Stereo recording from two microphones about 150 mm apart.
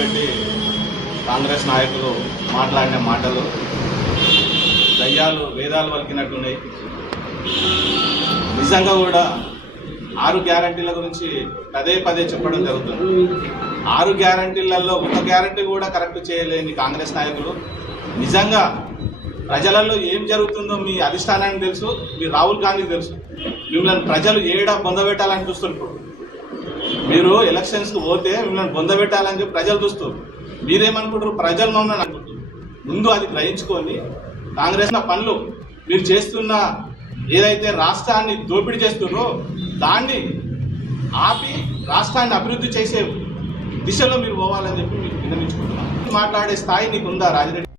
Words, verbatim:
కాంగ్రెస్ నాయకులు మాట్లాడిన మాటలు దయ్యాలు వేదాలు పలికినట్టున్నాయి. నిజంగా కూడా ఆరు గ్యారంటీల గురించి పదే పదే చెప్పడం జరుగుతుంది. ఆరు గ్యారంటీలలో ఒక గ్యారంటీ కూడా కరెక్ట్ చేయలేని కాంగ్రెస్ నాయకులు నిజంగా ప్రజలలో ఏం జరుగుతుందో మీ అధిష్టానానికి తెలుసు, మీ రాహుల్ గాంధీకి తెలుసు. మిమ్మల్ని ప్రజలు ఏడా బొందబెట్టాలని చూస్తున్నారు. మీరు ఎలక్షన్స్కి పోతే మిమ్మల్ని బొందబెట్టాలని చెప్పి ప్రజలు చూస్తారు. మీరేమనుకుంటారు? ప్రజలు మమ్మల్ని అనుకుంటారు. ముందు అది గ్రహించుకొని కాంగ్రెస్ పనులు మీరు చేస్తున్న ఏదైతే రాష్ట్రాన్ని దోపిడీ చేస్తున్నారో దాన్ని ఆపి రాష్ట్రాన్ని అభివృద్ధి చేసే దిశలో మీరు పోవాలని చెప్పి మీకు విన్నవించుకుంటున్నాం. మాట్లాడే స్థాయి నీకు ఉందా రాజిరెడ్డి?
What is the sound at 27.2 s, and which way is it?
A man's voice, 20° left (ahead or behind).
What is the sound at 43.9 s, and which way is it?
A man's voice, 25° left (ahead or behind).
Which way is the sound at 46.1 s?
20° left (ahead or behind).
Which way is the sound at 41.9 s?
25° left (ahead or behind).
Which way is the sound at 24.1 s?
20° left (ahead or behind).